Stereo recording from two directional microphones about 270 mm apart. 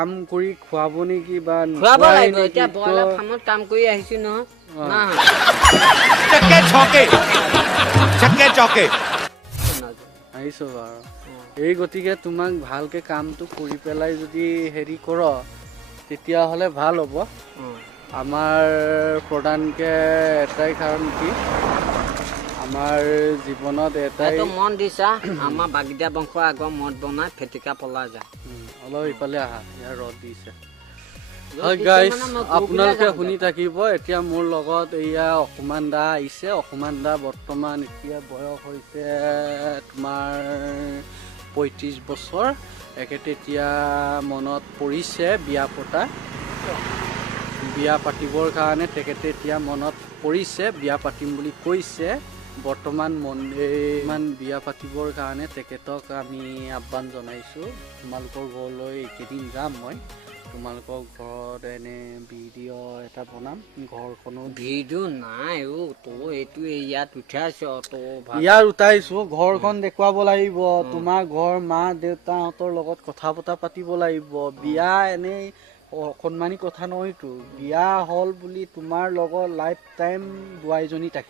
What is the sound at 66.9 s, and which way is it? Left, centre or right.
Speech, right.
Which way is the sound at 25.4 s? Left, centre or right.
Right.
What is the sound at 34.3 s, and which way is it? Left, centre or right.
Speech, right.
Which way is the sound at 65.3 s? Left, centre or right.
Right.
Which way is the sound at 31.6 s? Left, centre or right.
Centre.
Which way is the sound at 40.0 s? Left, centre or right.
Right.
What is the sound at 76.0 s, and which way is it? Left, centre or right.
Speech, right.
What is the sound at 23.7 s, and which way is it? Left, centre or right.
Speech, centre.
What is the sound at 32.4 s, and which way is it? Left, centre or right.
Speech, centre.